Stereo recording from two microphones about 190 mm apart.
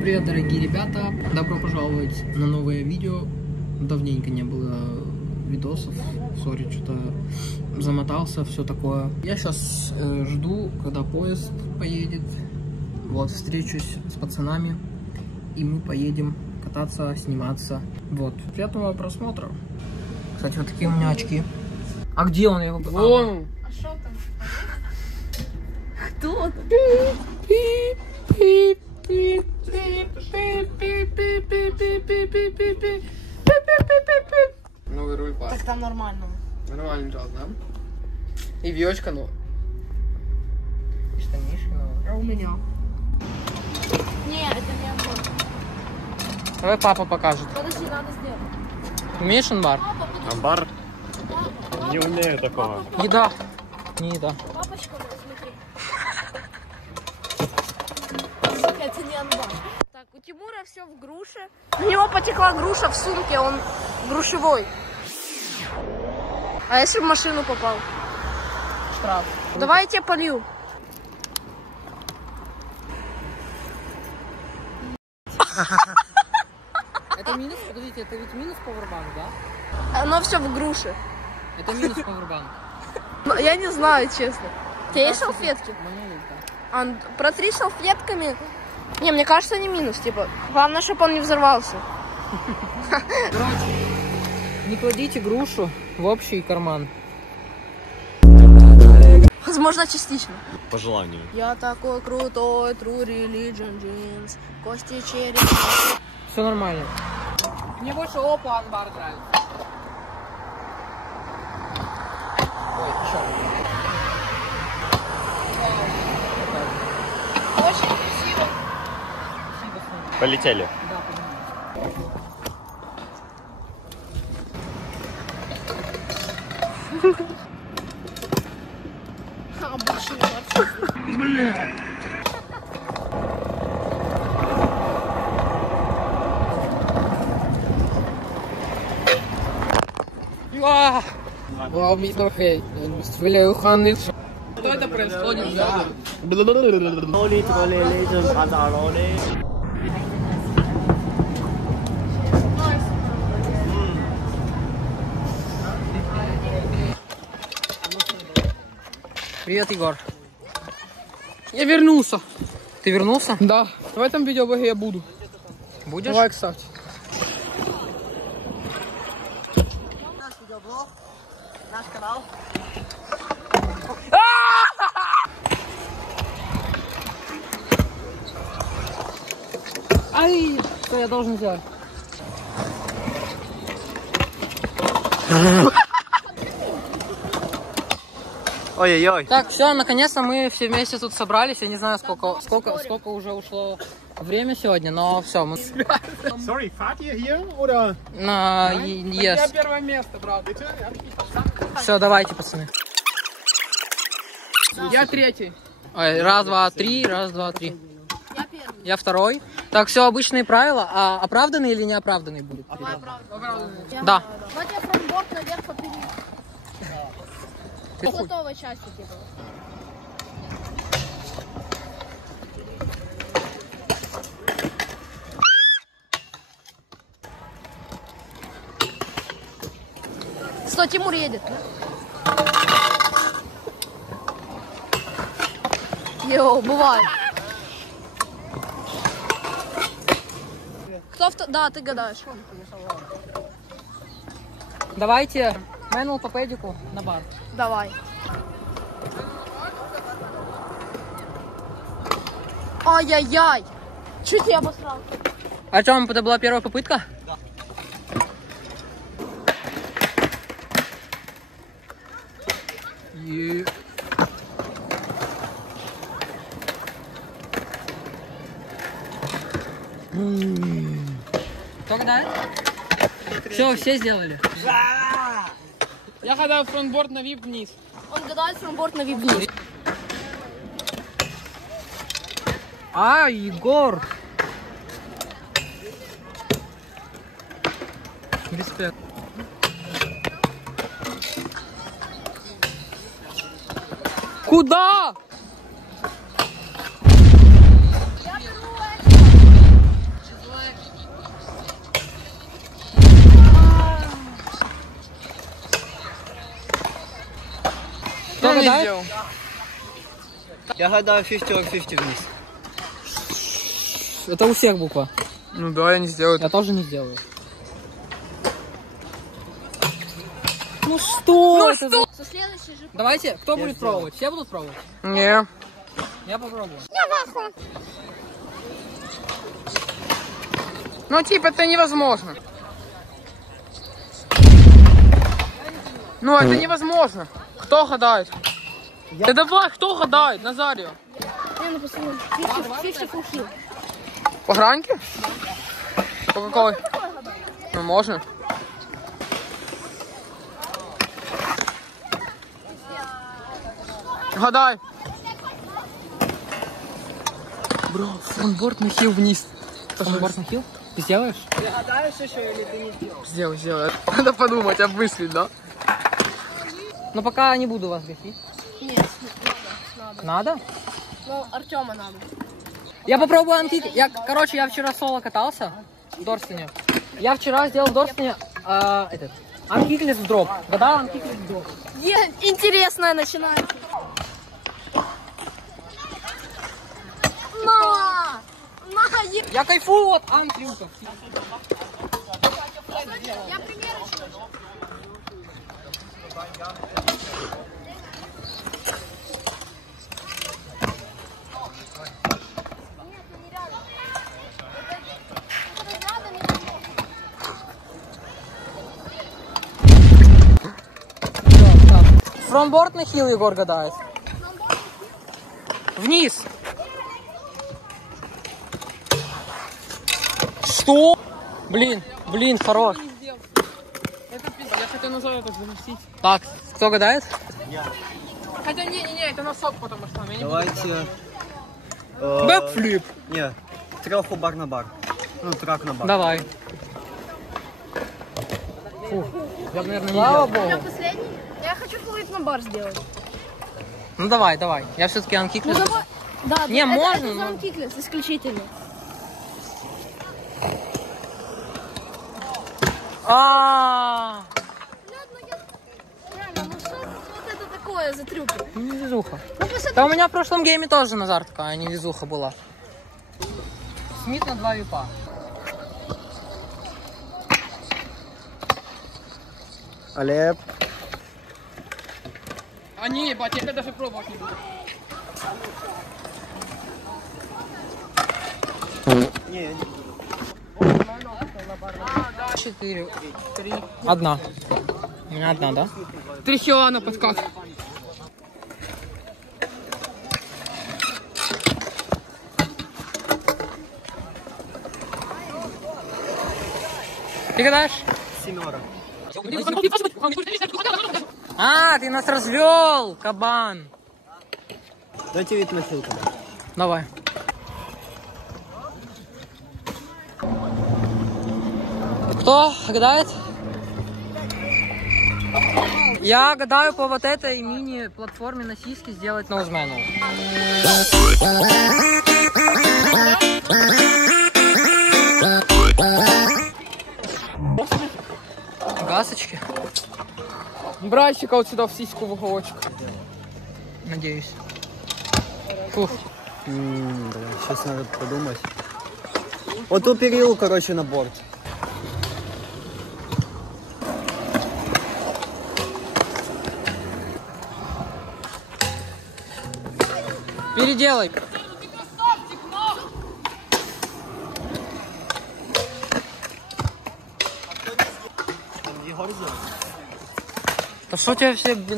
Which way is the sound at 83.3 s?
15° right (ahead or behind).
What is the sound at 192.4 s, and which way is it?
Speech, 55° right (ahead or behind).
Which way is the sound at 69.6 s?
15° right (ahead or behind).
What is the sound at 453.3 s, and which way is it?
Speech, 10° right (ahead or behind).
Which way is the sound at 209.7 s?
5° left (ahead or behind).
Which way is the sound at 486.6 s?
35° right (ahead or behind).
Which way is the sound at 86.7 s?
20° right (ahead or behind).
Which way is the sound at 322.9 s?
50° right (ahead or behind).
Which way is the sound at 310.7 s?
55° right (ahead or behind).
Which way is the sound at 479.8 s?
25° right (ahead or behind).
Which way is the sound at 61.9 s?
10° right (ahead or behind).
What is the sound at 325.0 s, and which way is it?
Speech, 15° right (ahead or behind).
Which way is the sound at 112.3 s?
15° right (ahead or behind).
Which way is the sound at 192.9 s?
30° right (ahead or behind).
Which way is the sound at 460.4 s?
10° right (ahead or behind).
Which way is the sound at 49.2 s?
20° right (ahead or behind).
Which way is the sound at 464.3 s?
20° right (ahead or behind).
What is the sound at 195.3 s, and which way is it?
Speech, 15° right (ahead or behind).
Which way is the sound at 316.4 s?
30° right (ahead or behind).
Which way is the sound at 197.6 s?
30° right (ahead or behind).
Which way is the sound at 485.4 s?
50° right (ahead or behind).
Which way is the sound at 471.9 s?
Centre (ahead or behind).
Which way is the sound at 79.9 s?
25° right (ahead or behind).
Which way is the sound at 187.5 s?
Centre (ahead or behind).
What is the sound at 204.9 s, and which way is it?
Speech, 55° right (ahead or behind).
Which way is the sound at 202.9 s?
5° right (ahead or behind).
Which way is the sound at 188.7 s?
5° right (ahead or behind).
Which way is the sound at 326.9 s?
5° right (ahead or behind).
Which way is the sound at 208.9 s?
10° left (ahead or behind).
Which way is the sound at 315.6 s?
10° right (ahead or behind).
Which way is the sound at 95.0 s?
55° right (ahead or behind).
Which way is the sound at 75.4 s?
5° right (ahead or behind).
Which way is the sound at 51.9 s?
50° right (ahead or behind).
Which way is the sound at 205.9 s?
Centre (ahead or behind).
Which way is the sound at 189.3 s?
30° right (ahead or behind).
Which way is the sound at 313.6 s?
30° right (ahead or behind).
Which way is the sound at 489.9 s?
15° right (ahead or behind).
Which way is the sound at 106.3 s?
15° right (ahead or behind).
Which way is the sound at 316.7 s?
10° left (ahead or behind).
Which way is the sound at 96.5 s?
15° right (ahead or behind).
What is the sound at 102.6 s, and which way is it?
Speech, 55° right (ahead or behind).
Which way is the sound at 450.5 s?
50° right (ahead or behind).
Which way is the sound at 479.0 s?
Centre (ahead or behind).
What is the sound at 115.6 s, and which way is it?
Vehicle, 55° right (ahead or behind).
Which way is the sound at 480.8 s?
Centre (ahead or behind).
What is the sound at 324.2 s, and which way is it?
Speech, 25° right (ahead or behind).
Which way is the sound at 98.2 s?
Centre (ahead or behind).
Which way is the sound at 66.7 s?
15° right (ahead or behind).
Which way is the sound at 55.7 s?
10° right (ahead or behind).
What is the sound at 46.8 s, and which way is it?
Speech, 15° right (ahead or behind).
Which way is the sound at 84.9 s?
25° right (ahead or behind).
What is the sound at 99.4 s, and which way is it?
Speech, 15° right (ahead or behind).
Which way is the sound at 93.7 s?
50° right (ahead or behind).